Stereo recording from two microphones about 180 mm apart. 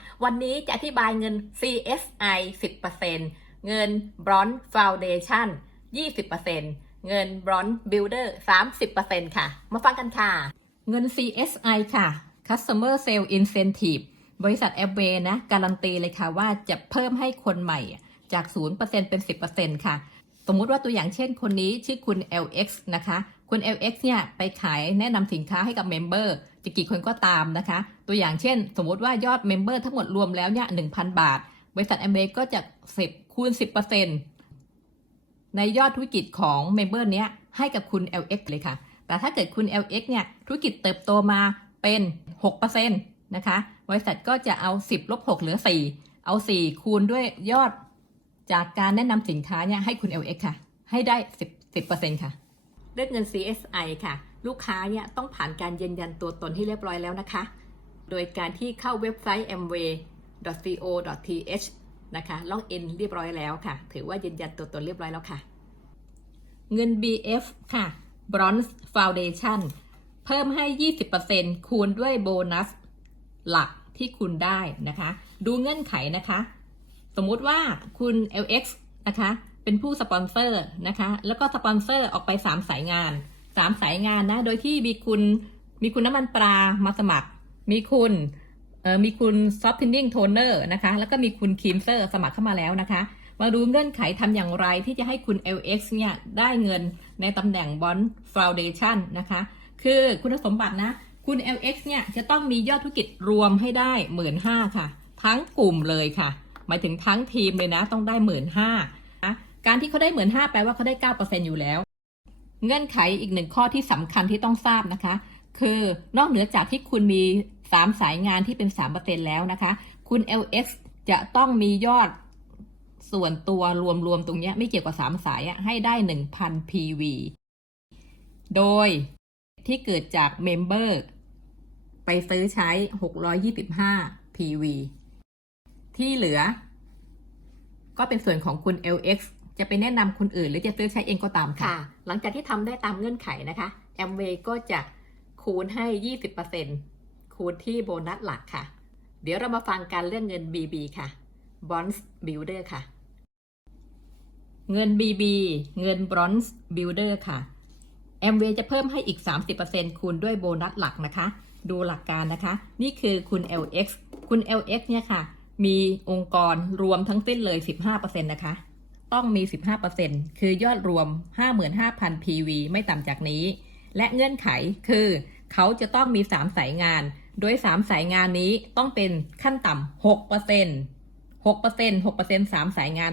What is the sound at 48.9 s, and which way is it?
Speech, 25° right (ahead or behind).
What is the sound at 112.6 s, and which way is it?
A woman's voice, 45° right (ahead or behind).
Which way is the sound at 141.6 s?
5° right (ahead or behind).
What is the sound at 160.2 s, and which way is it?
Speech, 35° right (ahead or behind).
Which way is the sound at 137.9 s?
60° right (ahead or behind).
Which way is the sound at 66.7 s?
30° right (ahead or behind).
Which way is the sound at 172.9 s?
35° right (ahead or behind).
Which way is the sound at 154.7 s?
35° right (ahead or behind).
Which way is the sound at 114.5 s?
40° right (ahead or behind).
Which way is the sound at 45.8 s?
20° right (ahead or behind).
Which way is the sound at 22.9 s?
20° right (ahead or behind).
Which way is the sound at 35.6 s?
25° right (ahead or behind).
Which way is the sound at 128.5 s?
45° right (ahead or behind).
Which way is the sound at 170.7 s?
40° right (ahead or behind).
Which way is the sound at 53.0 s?
10° right (ahead or behind).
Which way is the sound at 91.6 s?
50° right (ahead or behind).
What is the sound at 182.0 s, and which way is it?
Speech, 35° right (ahead or behind).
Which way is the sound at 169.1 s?
55° right (ahead or behind).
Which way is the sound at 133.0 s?
55° right (ahead or behind).